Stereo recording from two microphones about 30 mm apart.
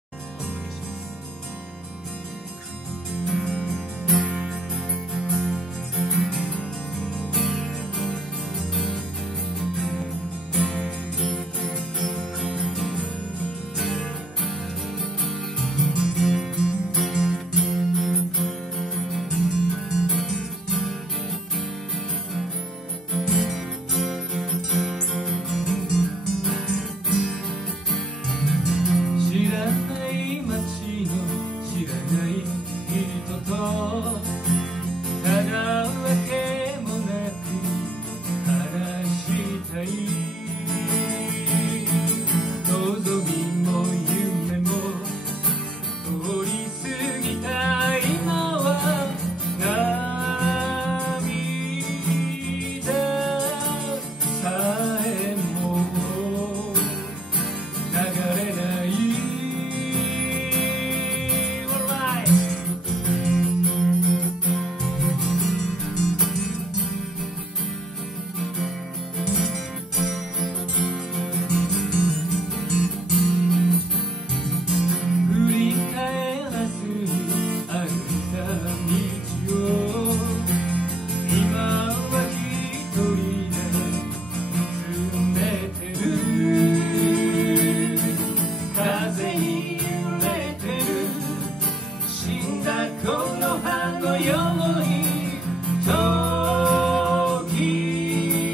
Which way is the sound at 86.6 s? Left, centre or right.
Right.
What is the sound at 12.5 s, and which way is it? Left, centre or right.
Music, centre.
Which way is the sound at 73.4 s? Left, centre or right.
Centre.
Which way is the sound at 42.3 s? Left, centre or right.
Centre.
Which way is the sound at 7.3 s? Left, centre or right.
Centre.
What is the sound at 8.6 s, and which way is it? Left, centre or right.
Music, centre.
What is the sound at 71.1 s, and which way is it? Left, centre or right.
Music, centre.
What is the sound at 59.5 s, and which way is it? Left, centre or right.
Music, centre.